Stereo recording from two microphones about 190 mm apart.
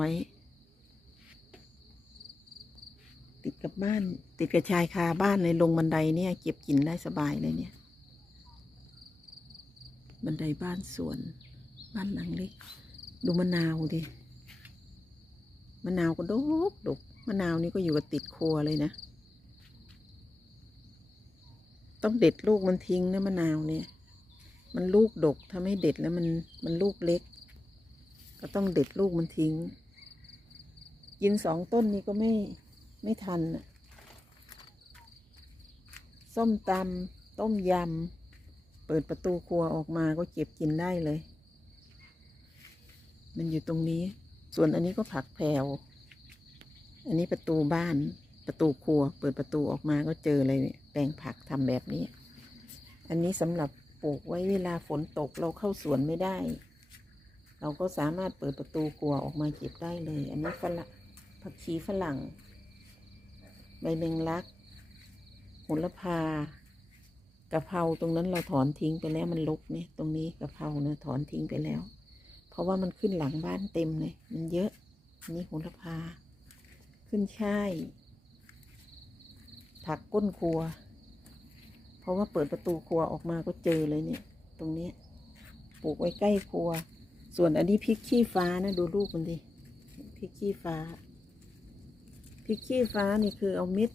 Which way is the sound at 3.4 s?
15° left (ahead or behind).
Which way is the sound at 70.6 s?
10° right (ahead or behind).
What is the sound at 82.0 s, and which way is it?
Speech, centre (ahead or behind).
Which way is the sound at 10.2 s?
10° right (ahead or behind).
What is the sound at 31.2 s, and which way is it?
Speech, 20° right (ahead or behind).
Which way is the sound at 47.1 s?
5° right (ahead or behind).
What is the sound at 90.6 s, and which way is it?
Speech, 15° left (ahead or behind).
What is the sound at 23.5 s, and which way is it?
Cricket, 10° right (ahead or behind).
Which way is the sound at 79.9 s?
Centre (ahead or behind).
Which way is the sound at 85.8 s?
15° right (ahead or behind).